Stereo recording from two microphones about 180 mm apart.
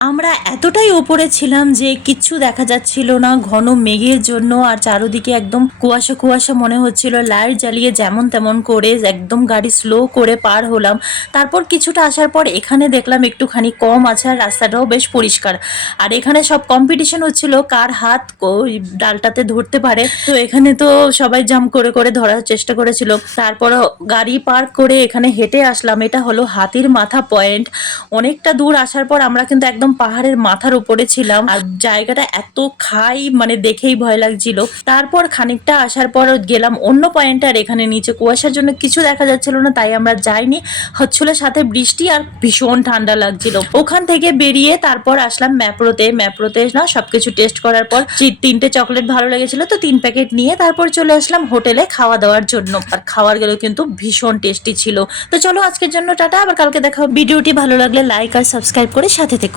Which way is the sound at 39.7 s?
25° left (ahead or behind).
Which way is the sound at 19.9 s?
25° left (ahead or behind).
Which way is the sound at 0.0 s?
35° left (ahead or behind).